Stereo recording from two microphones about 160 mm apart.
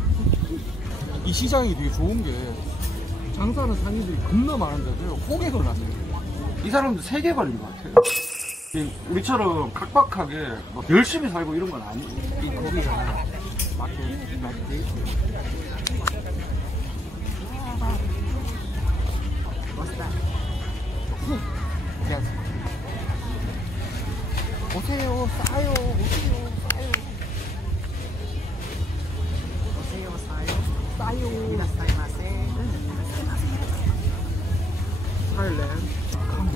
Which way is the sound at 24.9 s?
20° left (ahead or behind).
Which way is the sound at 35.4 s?
15° left (ahead or behind).